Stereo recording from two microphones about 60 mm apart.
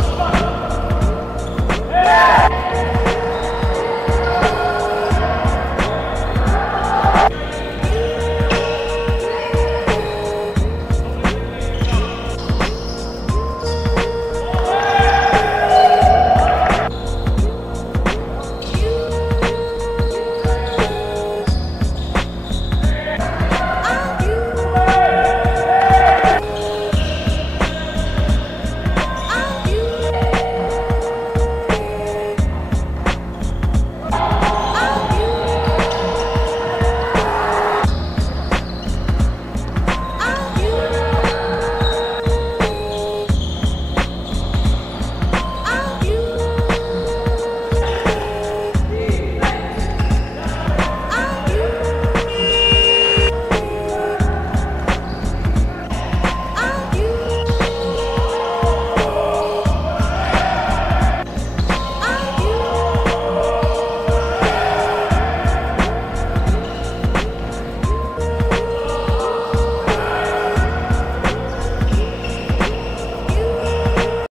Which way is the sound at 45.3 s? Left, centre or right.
Centre.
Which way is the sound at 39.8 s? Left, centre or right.
Centre.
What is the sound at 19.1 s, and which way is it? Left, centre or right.
Music, centre.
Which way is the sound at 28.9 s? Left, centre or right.
Centre.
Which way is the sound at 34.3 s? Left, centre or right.
Centre.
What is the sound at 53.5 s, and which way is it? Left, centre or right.
Music, centre.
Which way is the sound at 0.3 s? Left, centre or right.
Centre.